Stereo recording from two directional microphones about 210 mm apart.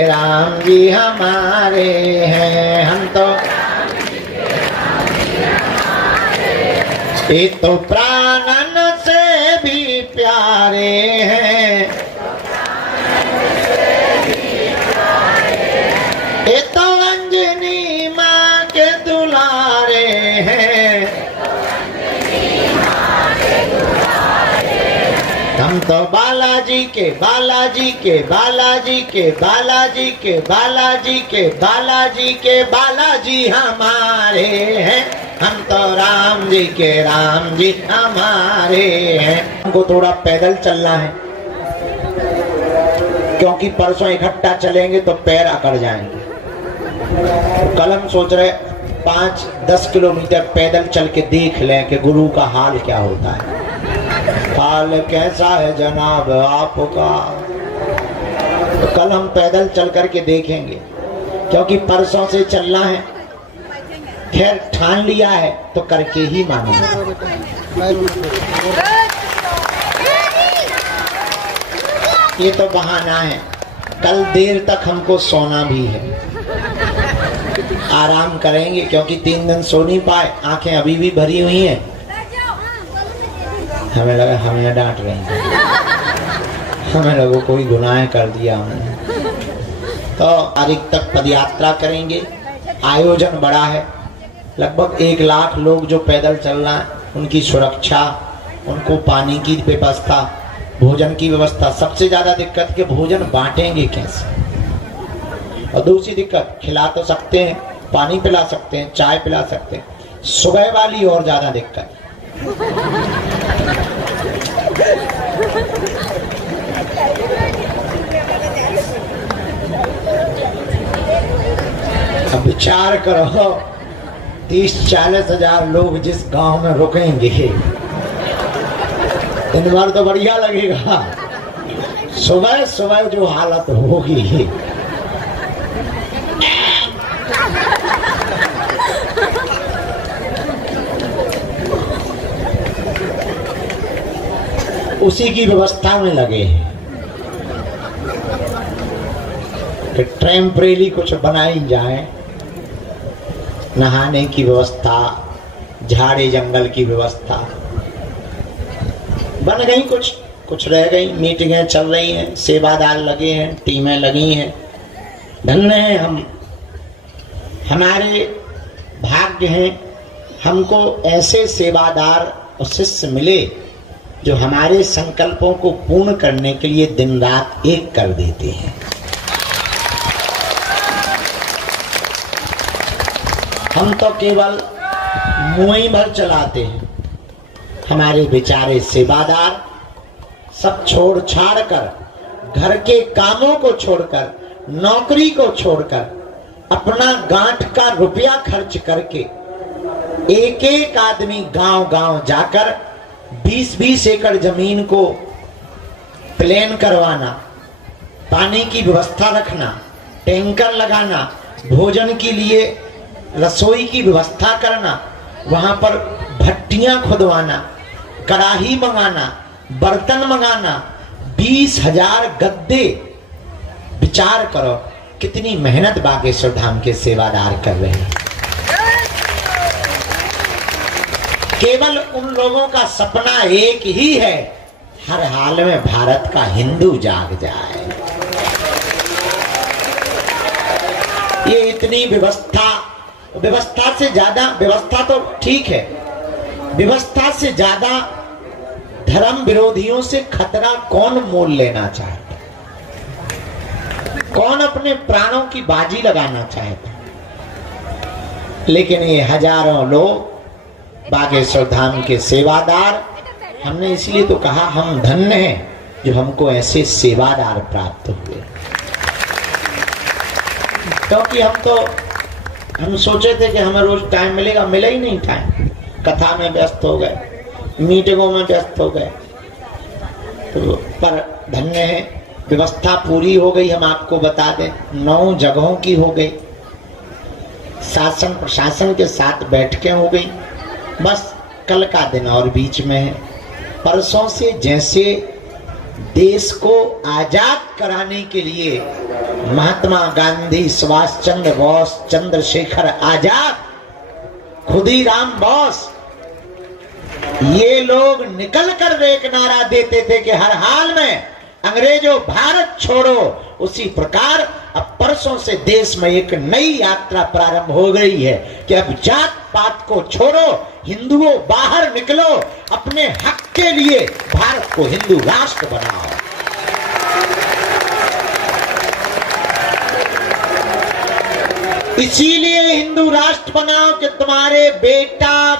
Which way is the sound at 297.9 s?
30° left (ahead or behind).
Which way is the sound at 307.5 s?
30° left (ahead or behind).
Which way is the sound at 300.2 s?
30° left (ahead or behind).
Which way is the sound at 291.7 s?
30° left (ahead or behind).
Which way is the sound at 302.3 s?
30° left (ahead or behind).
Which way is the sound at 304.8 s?
30° left (ahead or behind).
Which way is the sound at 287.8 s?
30° left (ahead or behind).